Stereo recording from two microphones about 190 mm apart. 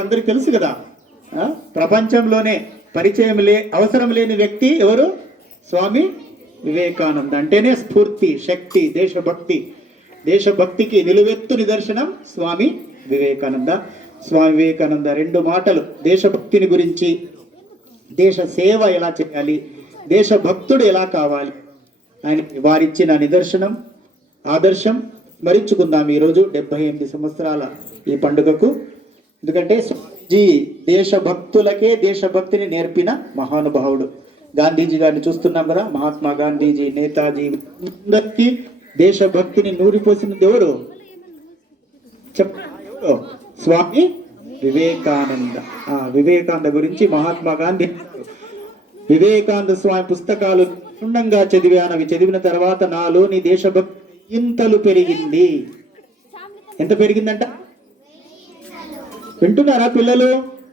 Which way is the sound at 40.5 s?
40° right (ahead or behind).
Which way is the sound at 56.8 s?
40° right (ahead or behind).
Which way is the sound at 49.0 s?
40° right (ahead or behind).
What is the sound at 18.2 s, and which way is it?
A man's voice, 40° right (ahead or behind).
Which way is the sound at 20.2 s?
40° right (ahead or behind).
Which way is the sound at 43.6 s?
40° right (ahead or behind).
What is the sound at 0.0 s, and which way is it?
A man's voice, 35° right (ahead or behind).